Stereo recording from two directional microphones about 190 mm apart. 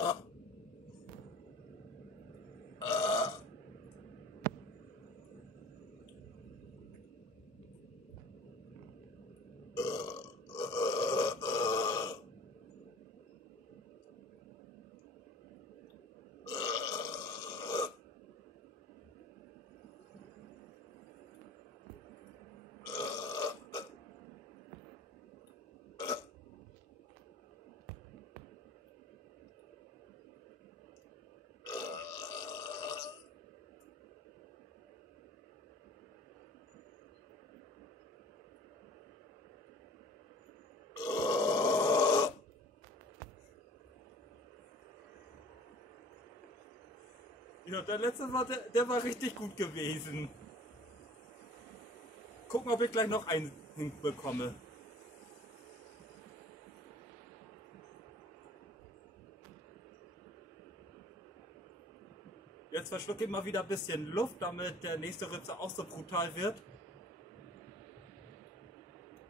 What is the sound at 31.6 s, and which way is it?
Burping, 20° left (ahead or behind).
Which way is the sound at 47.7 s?
20° left (ahead or behind).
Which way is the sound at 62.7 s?
20° left (ahead or behind).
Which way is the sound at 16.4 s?
20° left (ahead or behind).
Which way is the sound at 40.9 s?
20° left (ahead or behind).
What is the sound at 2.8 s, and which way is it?
Burping, 20° left (ahead or behind).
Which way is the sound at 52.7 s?
20° left (ahead or behind).